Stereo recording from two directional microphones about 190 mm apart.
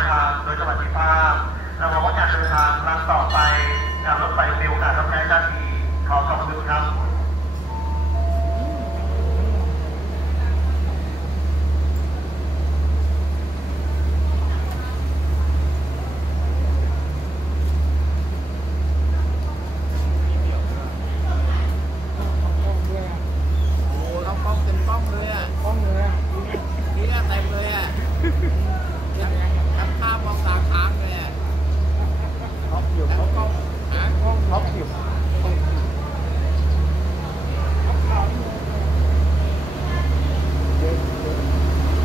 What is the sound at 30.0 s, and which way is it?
Vehicle, 30° right (ahead or behind).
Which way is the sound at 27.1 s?
25° right (ahead or behind).